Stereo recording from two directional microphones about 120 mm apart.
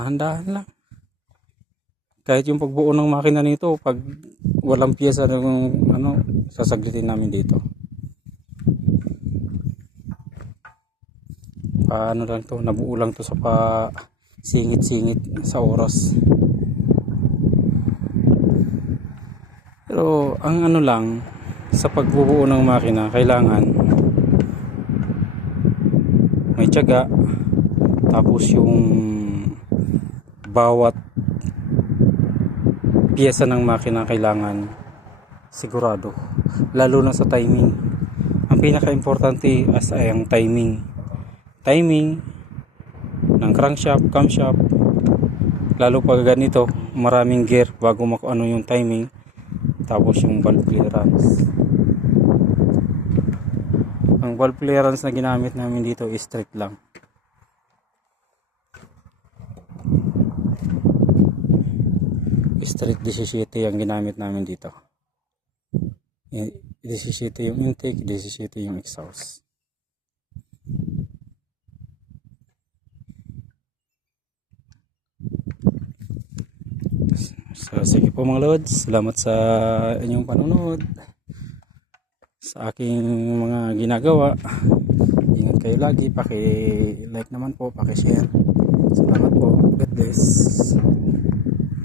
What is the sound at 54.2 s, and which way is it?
Speech, 20° right (ahead or behind).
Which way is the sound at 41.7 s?
60° right (ahead or behind).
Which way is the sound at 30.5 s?
60° right (ahead or behind).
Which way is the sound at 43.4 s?
60° right (ahead or behind).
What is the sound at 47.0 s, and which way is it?
Speech, 90° right.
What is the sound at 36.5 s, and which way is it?
Speech, 35° right (ahead or behind).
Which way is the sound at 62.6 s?
45° right (ahead or behind).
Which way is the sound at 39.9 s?
70° right (ahead or behind).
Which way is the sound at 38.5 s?
60° right (ahead or behind).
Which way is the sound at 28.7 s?
90° right.